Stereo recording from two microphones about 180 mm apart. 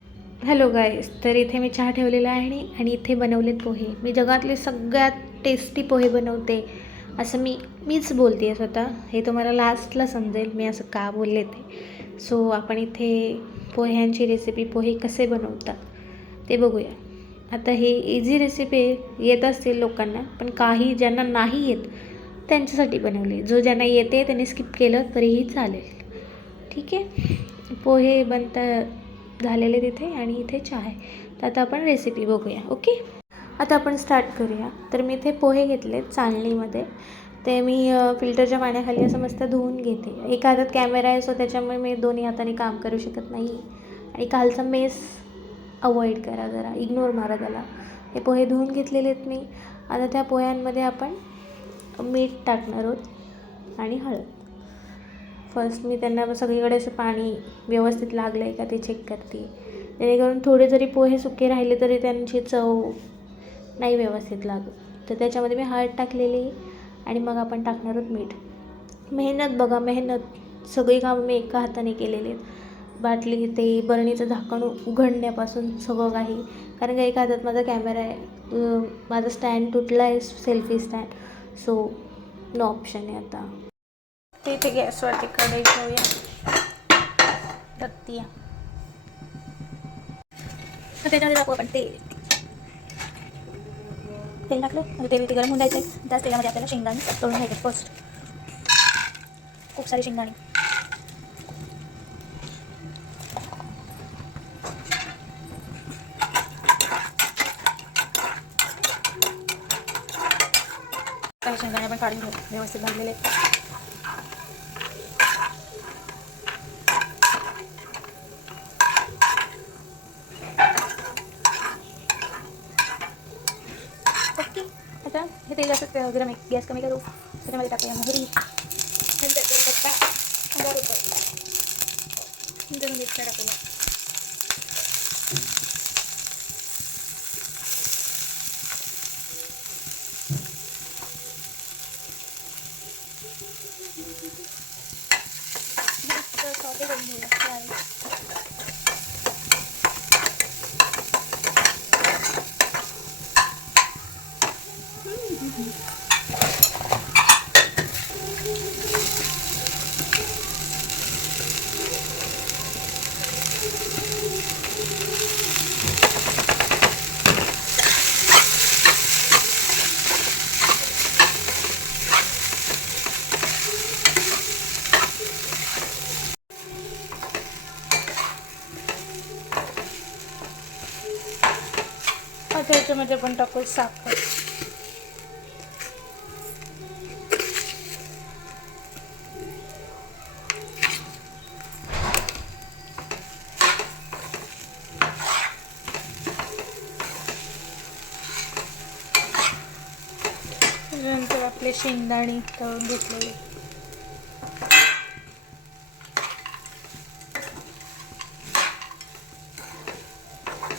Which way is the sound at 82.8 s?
10° left (ahead or behind).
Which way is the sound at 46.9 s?
15° left (ahead or behind).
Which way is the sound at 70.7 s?
Centre (ahead or behind).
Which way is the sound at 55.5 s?
15° left (ahead or behind).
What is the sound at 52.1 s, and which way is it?
A woman's voice, 15° left (ahead or behind).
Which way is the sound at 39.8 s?
10° left (ahead or behind).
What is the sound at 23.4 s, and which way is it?
A woman's voice, 10° left (ahead or behind).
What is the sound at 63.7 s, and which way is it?
A woman's voice, 10° left (ahead or behind).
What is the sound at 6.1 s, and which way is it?
A woman's voice, 15° left (ahead or behind).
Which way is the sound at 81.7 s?
Centre (ahead or behind).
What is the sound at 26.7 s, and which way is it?
A woman's voice, 15° left (ahead or behind).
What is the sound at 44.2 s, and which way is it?
A woman's voice, 10° left (ahead or behind).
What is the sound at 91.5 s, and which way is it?
A woman's voice, 15° left (ahead or behind).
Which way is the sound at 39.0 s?
15° right (ahead or behind).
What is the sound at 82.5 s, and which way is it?
A woman's voice, 15° right (ahead or behind).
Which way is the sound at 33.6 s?
10° left (ahead or behind).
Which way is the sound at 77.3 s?
5° right (ahead or behind).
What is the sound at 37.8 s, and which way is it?
A woman's voice, 15° right (ahead or behind).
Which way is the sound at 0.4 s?
15° left (ahead or behind).